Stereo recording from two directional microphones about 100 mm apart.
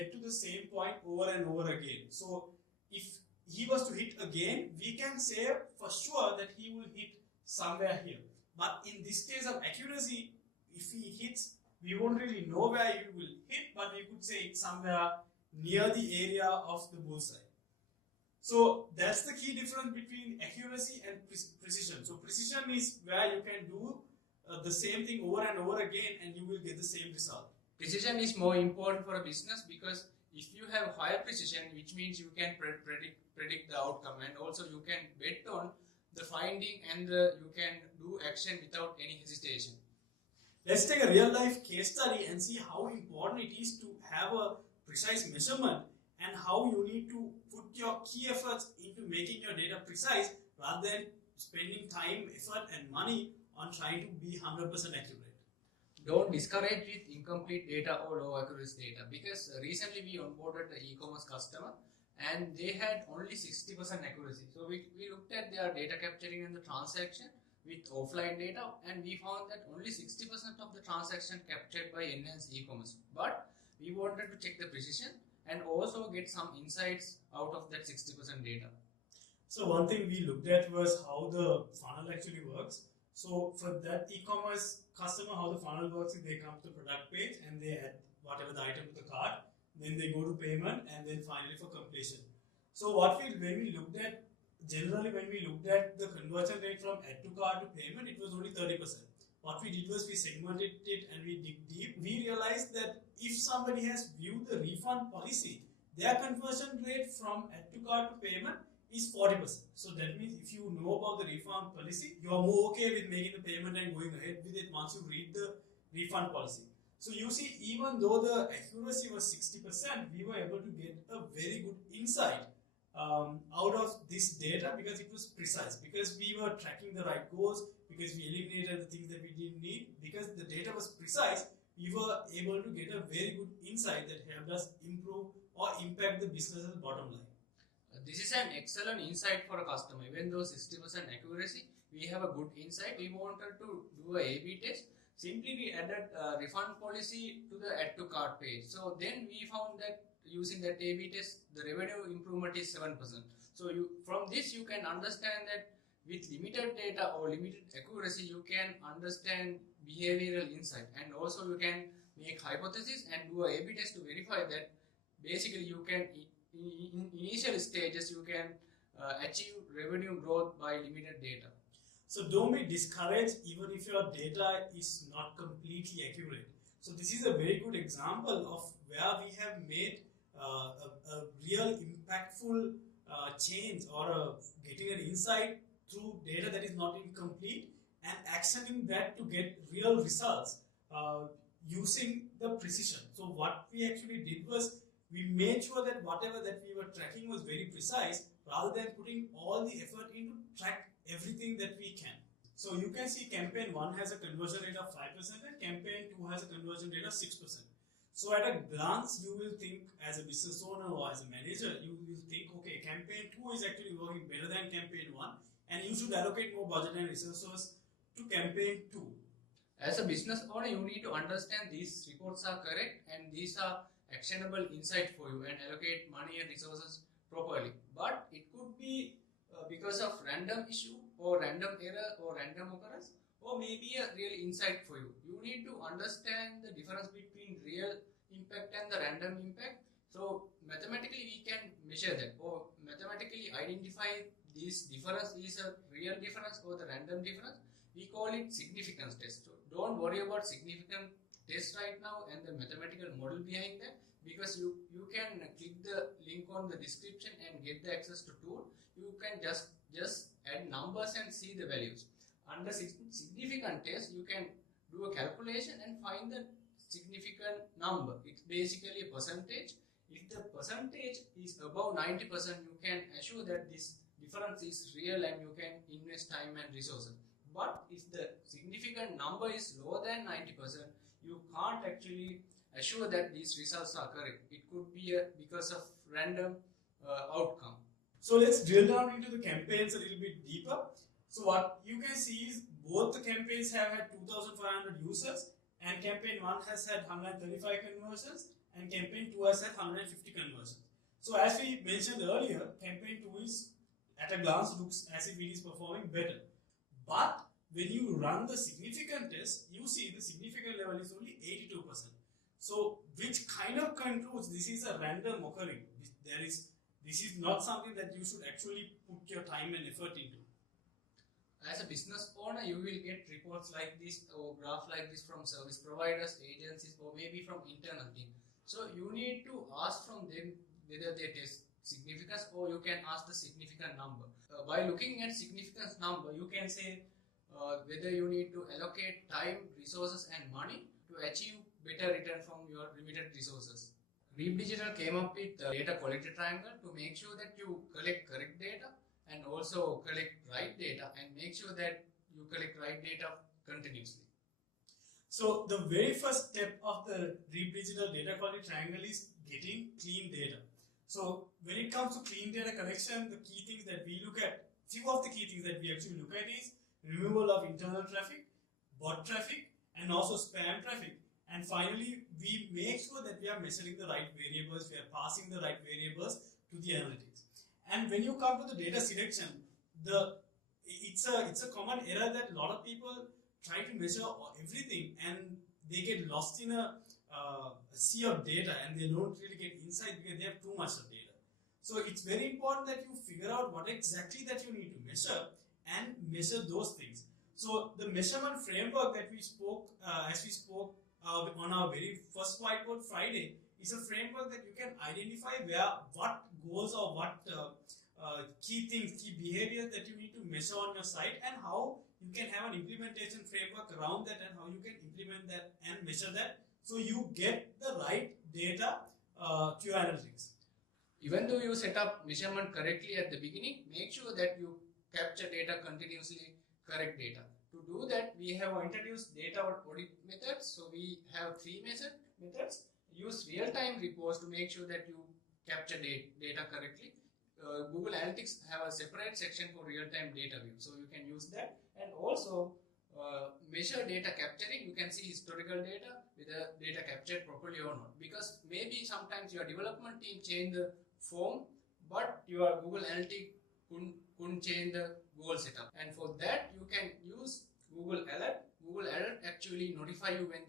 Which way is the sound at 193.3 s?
30° right (ahead or behind).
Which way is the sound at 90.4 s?
30° right (ahead or behind).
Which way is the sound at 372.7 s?
30° right (ahead or behind).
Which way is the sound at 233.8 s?
10° left (ahead or behind).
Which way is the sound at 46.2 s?
30° right (ahead or behind).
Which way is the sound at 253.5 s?
5° left (ahead or behind).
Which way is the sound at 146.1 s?
10° left (ahead or behind).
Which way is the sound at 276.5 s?
10° left (ahead or behind).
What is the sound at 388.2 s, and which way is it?
A man's voice, 30° right (ahead or behind).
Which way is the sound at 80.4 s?
30° right (ahead or behind).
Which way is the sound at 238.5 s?
10° left (ahead or behind).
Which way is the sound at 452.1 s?
5° left (ahead or behind).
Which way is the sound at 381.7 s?
30° right (ahead or behind).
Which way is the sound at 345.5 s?
5° left (ahead or behind).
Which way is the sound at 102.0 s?
35° right (ahead or behind).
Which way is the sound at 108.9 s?
30° right (ahead or behind).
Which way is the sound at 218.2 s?
30° right (ahead or behind).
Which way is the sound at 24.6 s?
30° right (ahead or behind).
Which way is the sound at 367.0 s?
30° right (ahead or behind).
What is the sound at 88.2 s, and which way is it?
Speech, 35° right (ahead or behind).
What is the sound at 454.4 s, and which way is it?
Speech, 5° left (ahead or behind).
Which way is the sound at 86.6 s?
35° right (ahead or behind).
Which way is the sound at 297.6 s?
25° right (ahead or behind).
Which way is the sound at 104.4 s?
35° right (ahead or behind).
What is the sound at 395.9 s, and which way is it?
A man's voice, 30° right (ahead or behind).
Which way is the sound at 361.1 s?
30° right (ahead or behind).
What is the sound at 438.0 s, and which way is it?
Speech, 5° left (ahead or behind).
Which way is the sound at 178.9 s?
30° right (ahead or behind).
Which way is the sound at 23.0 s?
30° right (ahead or behind).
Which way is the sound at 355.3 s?
35° right (ahead or behind).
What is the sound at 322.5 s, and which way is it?
Speech, 10° left (ahead or behind).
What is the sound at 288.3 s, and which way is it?
A man's voice, 30° right (ahead or behind).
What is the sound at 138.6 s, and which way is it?
Speech, 5° left (ahead or behind).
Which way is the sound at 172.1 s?
30° right (ahead or behind).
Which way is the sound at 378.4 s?
30° right (ahead or behind).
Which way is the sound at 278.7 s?
10° left (ahead or behind).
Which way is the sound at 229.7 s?
10° left (ahead or behind).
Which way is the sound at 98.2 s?
35° right (ahead or behind).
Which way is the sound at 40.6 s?
25° right (ahead or behind).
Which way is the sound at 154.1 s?
5° left (ahead or behind).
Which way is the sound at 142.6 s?
5° left (ahead or behind).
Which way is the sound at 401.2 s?
30° right (ahead or behind).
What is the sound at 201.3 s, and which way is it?
Speech, 30° right (ahead or behind).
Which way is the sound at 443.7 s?
10° left (ahead or behind).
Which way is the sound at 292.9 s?
30° right (ahead or behind).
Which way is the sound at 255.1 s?
10° left (ahead or behind).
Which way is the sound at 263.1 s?
10° left (ahead or behind).